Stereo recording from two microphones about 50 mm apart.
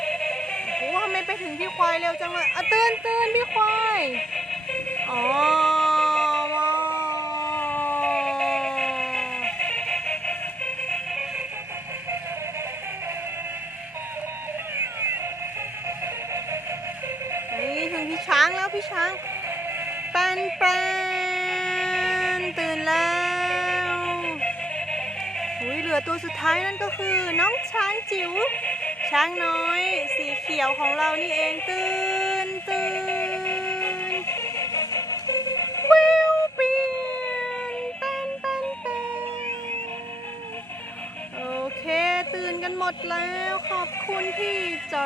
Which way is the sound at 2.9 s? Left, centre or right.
Right.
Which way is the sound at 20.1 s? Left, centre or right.
Centre.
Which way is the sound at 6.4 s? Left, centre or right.
Left.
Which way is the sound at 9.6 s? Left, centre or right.
Left.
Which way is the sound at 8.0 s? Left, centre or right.
Centre.